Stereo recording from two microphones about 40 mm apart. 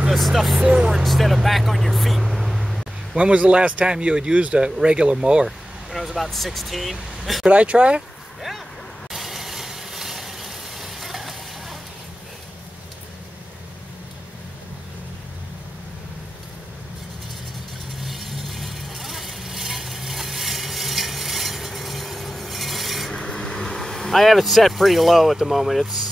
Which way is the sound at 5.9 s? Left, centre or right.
Centre.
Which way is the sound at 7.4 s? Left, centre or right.
Right.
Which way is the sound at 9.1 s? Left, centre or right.
Centre.